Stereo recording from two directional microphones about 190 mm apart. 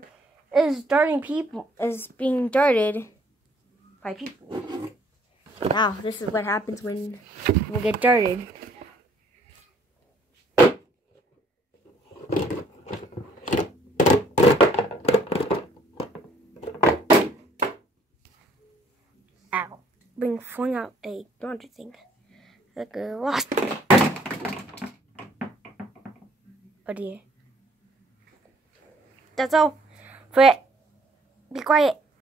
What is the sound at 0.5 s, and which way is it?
A child's voice, centre (ahead or behind).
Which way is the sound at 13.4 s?
40° left (ahead or behind).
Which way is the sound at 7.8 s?
10° right (ahead or behind).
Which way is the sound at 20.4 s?
10° right (ahead or behind).